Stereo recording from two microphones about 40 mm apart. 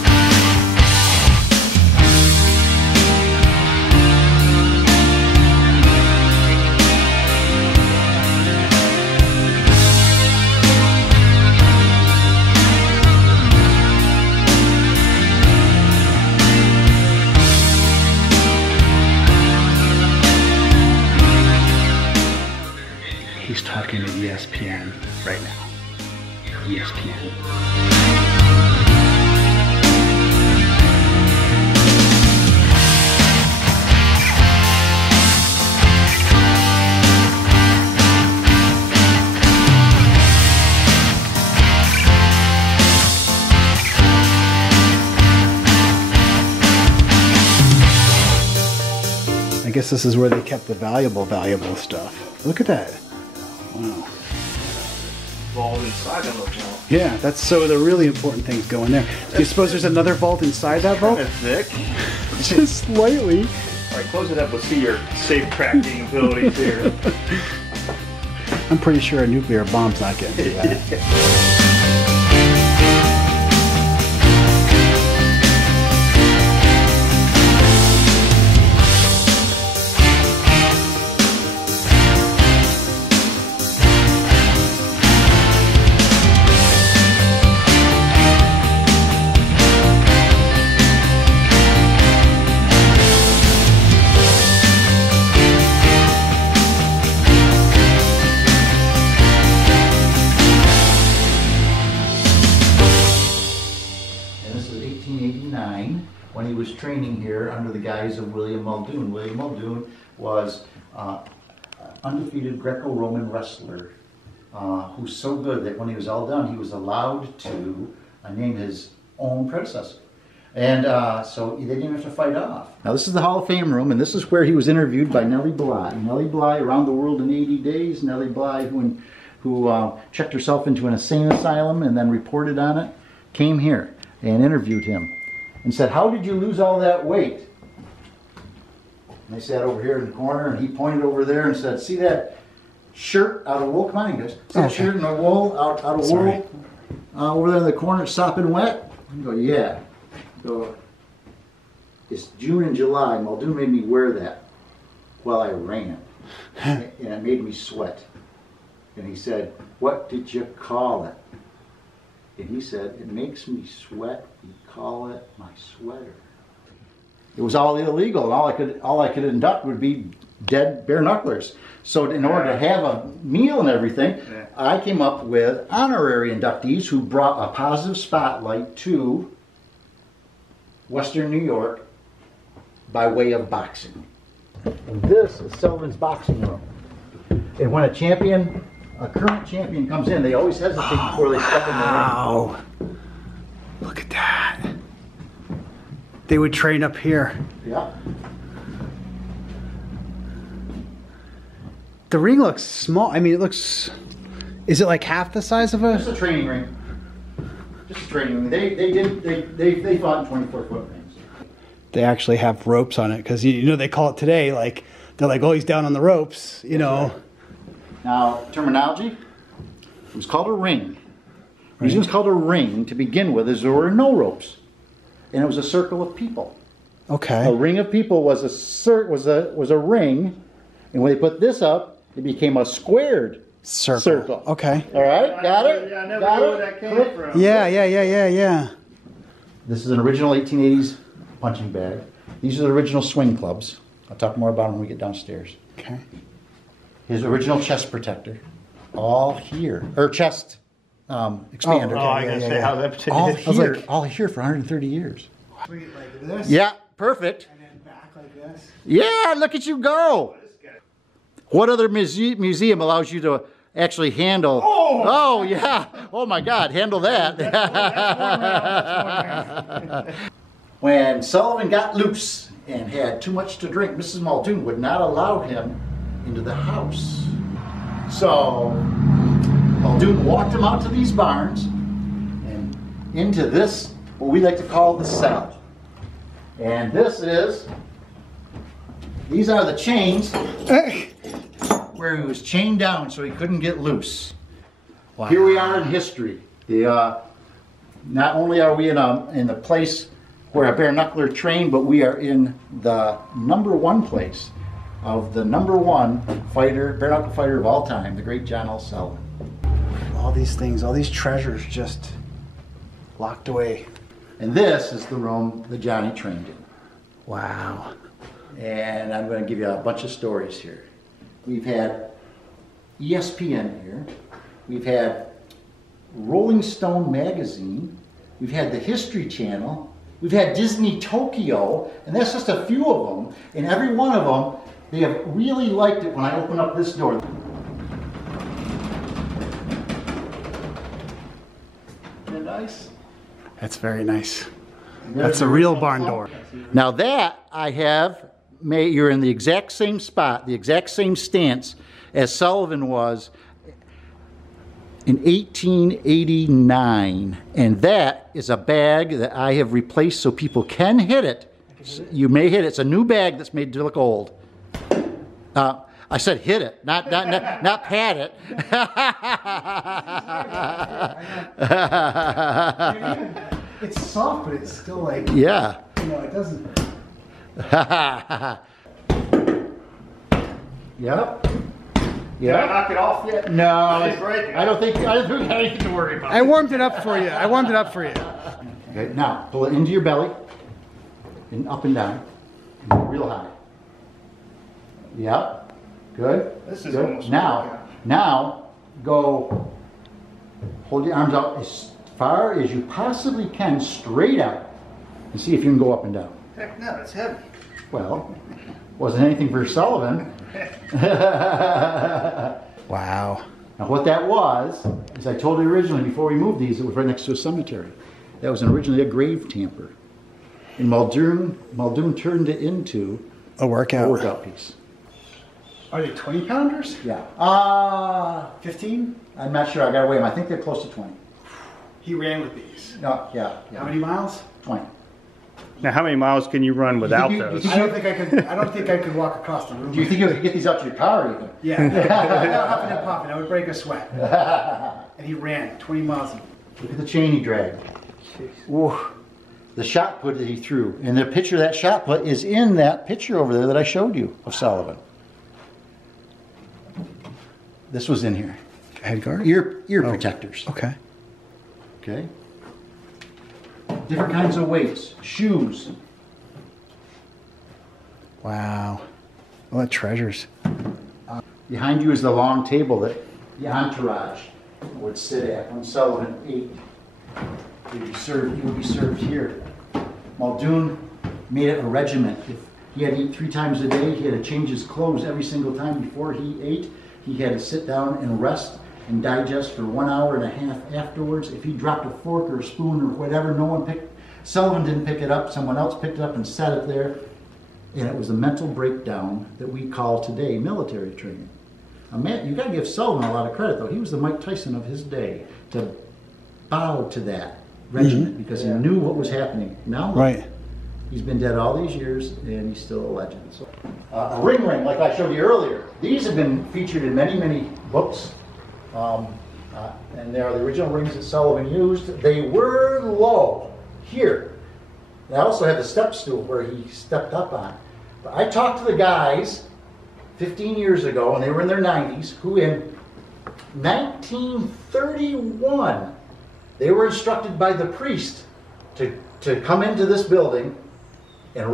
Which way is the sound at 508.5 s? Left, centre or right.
Right.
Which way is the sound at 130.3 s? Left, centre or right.
Right.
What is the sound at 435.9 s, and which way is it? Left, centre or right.
A man's voice, centre.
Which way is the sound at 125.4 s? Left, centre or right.
Centre.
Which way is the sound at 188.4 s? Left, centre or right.
Centre.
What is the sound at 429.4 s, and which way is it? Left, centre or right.
Speech, left.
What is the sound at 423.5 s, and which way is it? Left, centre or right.
Speech, centre.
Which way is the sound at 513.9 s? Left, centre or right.
Centre.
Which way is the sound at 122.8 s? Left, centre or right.
Right.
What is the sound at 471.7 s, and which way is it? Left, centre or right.
Speech, left.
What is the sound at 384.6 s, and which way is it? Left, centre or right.
Speech, right.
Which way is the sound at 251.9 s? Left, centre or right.
Centre.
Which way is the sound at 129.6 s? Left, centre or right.
Centre.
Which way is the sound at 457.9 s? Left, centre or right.
Centre.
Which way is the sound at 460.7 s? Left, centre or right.
Left.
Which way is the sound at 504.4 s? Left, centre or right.
Centre.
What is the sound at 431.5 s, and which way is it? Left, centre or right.
A man's voice, centre.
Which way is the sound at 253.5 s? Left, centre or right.
Centre.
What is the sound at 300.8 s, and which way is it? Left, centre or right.
Speech, left.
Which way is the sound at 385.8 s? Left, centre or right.
Centre.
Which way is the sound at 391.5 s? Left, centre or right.
Right.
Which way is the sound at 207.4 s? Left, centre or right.
Centre.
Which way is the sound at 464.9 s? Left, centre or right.
Centre.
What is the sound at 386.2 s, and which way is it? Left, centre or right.
A man's voice, centre.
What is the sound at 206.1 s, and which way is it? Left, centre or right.
A man's voice, centre.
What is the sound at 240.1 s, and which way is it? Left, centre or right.
Speech, centre.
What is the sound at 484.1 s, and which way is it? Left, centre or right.
Speech, right.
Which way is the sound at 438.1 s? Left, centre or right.
Centre.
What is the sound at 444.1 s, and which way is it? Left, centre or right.
Speech, left.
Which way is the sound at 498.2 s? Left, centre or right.
Right.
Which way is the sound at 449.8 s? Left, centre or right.
Left.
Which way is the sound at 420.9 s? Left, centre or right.
Right.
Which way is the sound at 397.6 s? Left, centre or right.
Centre.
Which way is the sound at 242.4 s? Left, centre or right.
Right.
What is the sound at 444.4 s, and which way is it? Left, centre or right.
A man's voice, centre.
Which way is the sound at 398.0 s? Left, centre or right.
Right.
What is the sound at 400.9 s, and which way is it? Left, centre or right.
A man's voice, right.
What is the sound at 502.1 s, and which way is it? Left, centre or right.
A man's voice, right.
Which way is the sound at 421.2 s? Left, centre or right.
Centre.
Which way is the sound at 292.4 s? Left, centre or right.
Centre.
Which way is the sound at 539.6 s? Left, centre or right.
Centre.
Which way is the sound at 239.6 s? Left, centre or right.
Centre.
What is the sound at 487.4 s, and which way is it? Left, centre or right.
Speech, right.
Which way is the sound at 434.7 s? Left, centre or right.
Left.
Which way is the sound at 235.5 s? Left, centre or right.
Right.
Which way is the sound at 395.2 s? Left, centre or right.
Right.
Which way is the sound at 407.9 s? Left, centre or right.
Right.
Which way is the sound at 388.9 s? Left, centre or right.
Right.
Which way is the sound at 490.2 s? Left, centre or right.
Centre.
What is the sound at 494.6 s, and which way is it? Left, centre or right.
Speech, centre.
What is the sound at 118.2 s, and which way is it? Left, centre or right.
Speech, centre.